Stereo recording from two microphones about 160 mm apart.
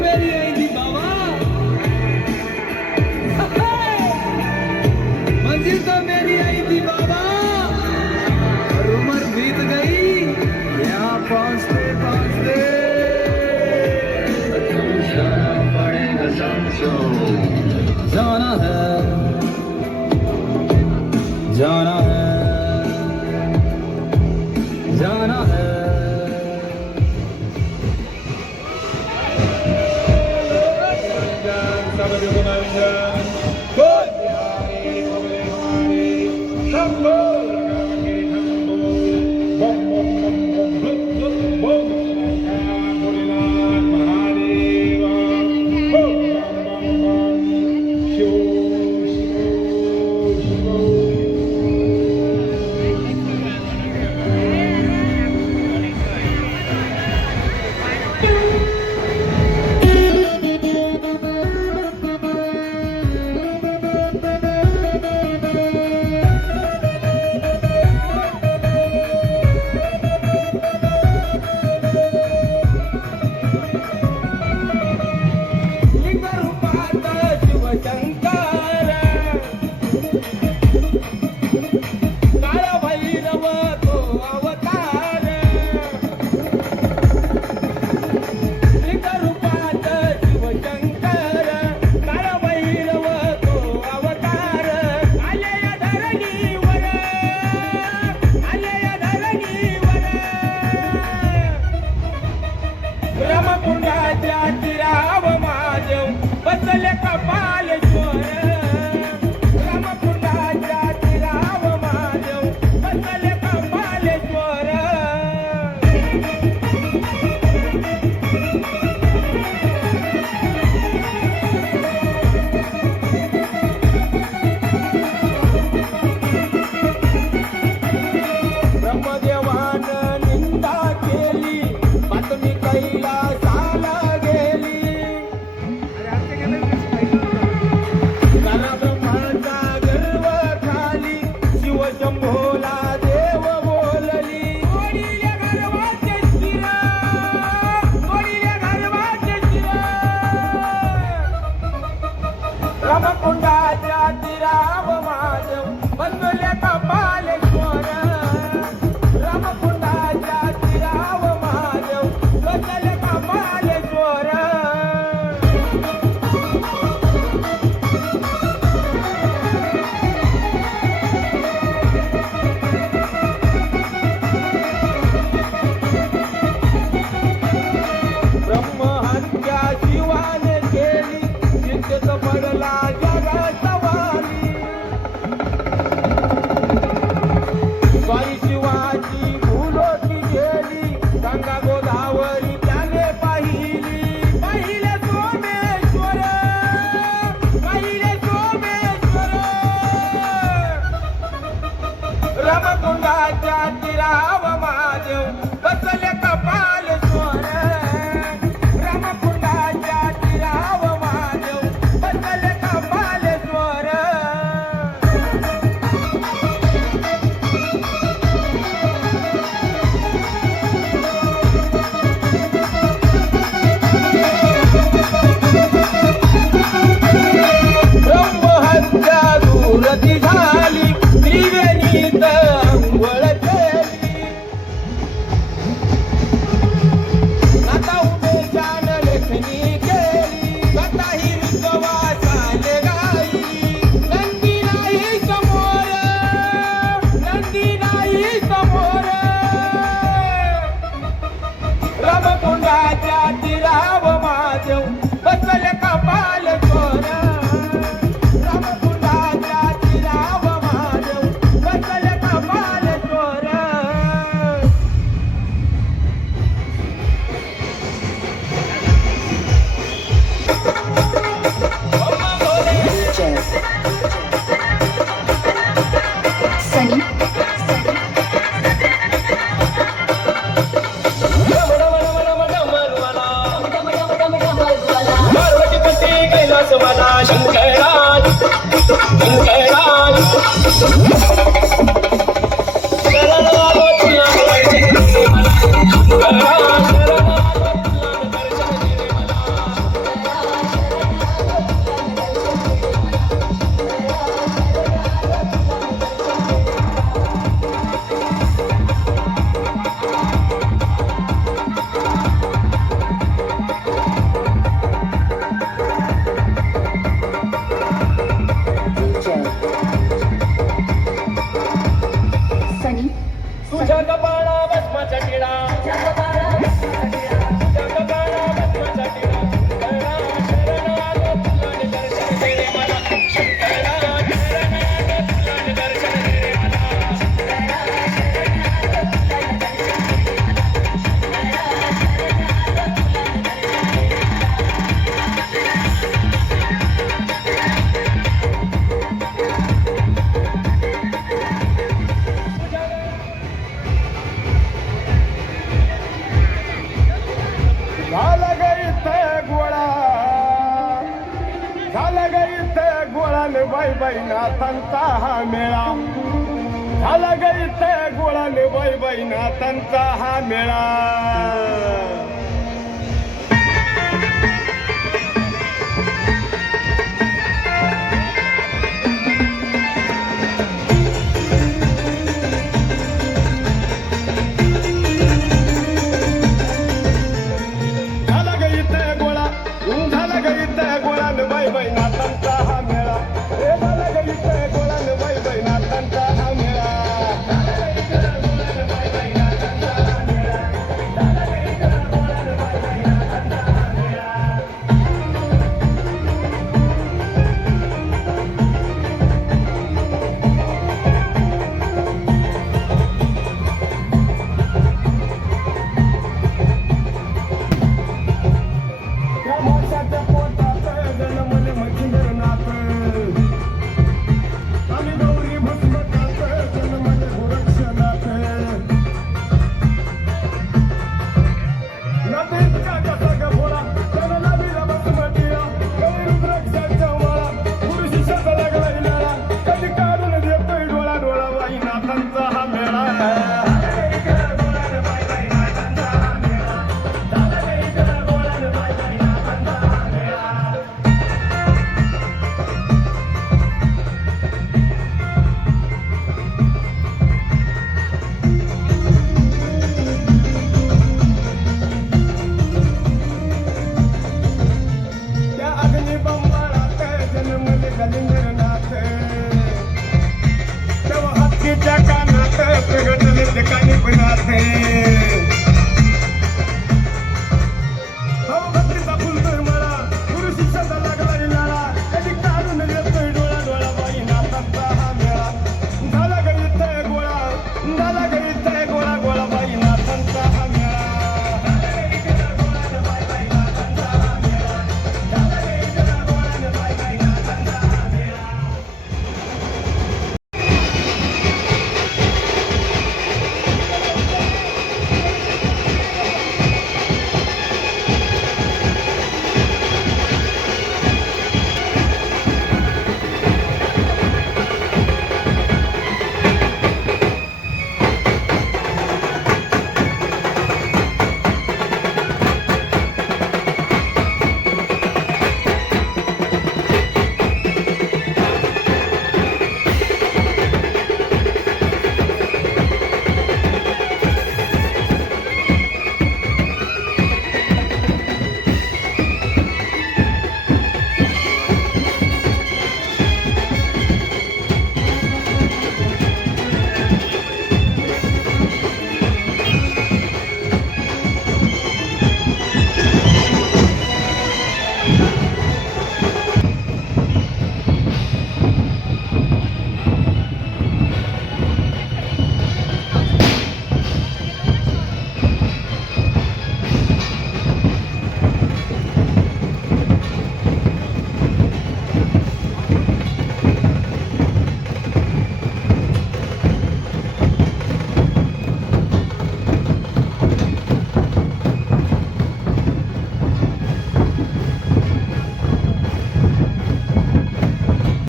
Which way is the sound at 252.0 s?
Centre (ahead or behind).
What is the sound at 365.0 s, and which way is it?
Music, centre (ahead or behind).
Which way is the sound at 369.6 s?
Centre (ahead or behind).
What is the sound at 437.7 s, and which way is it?
Music, 45° right (ahead or behind).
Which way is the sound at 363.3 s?
Centre (ahead or behind).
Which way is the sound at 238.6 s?
Centre (ahead or behind).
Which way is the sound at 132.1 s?
Centre (ahead or behind).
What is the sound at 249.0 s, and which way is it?
Tabla, centre (ahead or behind).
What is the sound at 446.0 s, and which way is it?
Music, 10° right (ahead or behind).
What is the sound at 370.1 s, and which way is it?
Speech, 5° left (ahead or behind).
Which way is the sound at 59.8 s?
30° left (ahead or behind).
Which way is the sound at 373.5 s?
Centre (ahead or behind).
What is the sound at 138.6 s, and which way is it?
Music, 10° left (ahead or behind).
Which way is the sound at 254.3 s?
5° left (ahead or behind).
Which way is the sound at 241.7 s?
Centre (ahead or behind).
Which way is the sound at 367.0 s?
10° left (ahead or behind).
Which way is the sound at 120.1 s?
Centre (ahead or behind).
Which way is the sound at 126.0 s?
5° left (ahead or behind).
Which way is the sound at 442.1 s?
Centre (ahead or behind).